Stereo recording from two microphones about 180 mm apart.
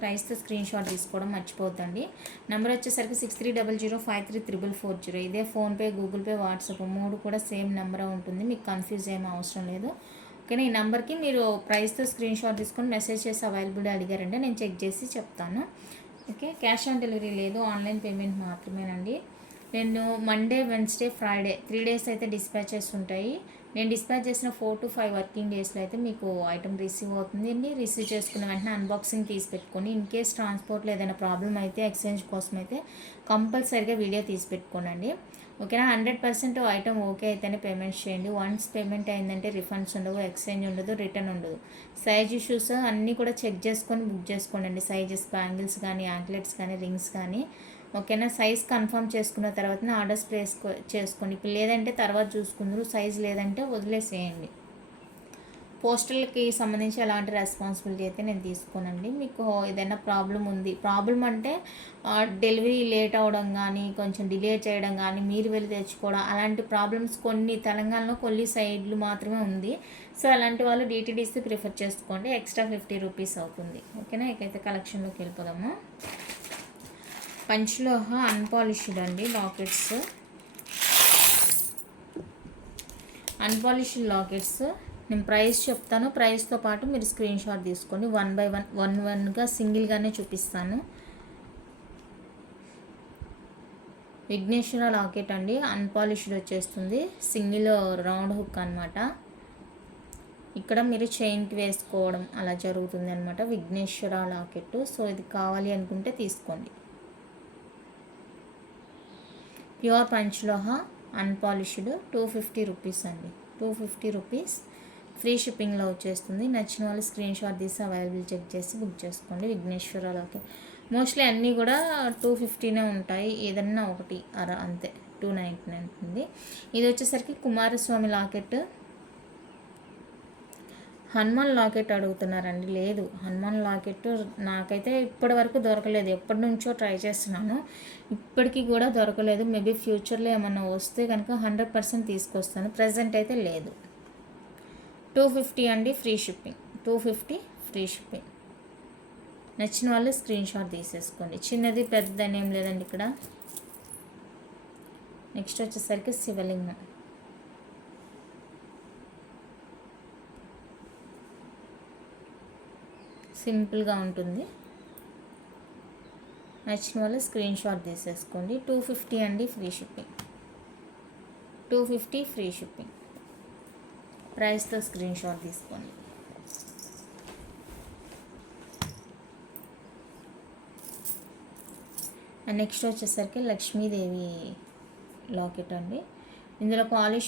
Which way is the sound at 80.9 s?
35° right (ahead or behind).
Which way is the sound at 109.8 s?
50° right (ahead or behind).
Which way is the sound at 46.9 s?
45° right (ahead or behind).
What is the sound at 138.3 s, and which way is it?
A woman's voice, 45° right (ahead or behind).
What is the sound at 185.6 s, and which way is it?
Speech, 45° right (ahead or behind).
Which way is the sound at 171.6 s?
45° right (ahead or behind).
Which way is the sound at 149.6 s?
50° right (ahead or behind).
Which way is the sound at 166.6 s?
50° right (ahead or behind).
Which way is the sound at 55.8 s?
45° right (ahead or behind).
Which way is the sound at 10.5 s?
45° right (ahead or behind).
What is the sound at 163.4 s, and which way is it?
A woman's voice, 50° right (ahead or behind).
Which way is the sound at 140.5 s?
40° right (ahead or behind).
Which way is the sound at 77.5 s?
50° right (ahead or behind).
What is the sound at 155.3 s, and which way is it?
A woman's voice, 50° right (ahead or behind).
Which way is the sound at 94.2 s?
50° right (ahead or behind).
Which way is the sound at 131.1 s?
55° right (ahead or behind).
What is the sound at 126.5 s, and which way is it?
A woman's voice, 50° right (ahead or behind).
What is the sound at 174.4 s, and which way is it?
Speech, 50° right (ahead or behind).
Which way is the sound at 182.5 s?
50° right (ahead or behind).